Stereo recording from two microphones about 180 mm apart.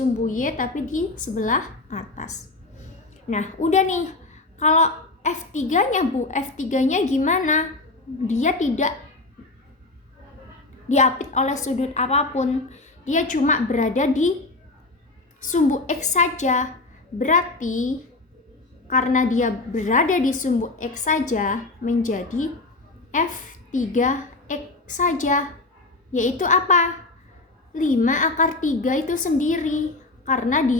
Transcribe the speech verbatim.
sumbu Y tapi di sebelah atas. Nah, udah nih. Kalau F tiga-nya Bu, F tiga-nya gimana? Dia tidak diapit oleh sudut apapun. Dia cuma berada di sumbu X saja. Berarti karena dia berada di sumbu X saja, menjadi F tiga X saja. Yaitu apa? lima akar tiga itu sendiri. Karena dia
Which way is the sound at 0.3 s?
45° left (ahead or behind).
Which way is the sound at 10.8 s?
40° left (ahead or behind).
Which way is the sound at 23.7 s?
45° left (ahead or behind).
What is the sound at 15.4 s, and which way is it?
A woman's voice, 45° left (ahead or behind).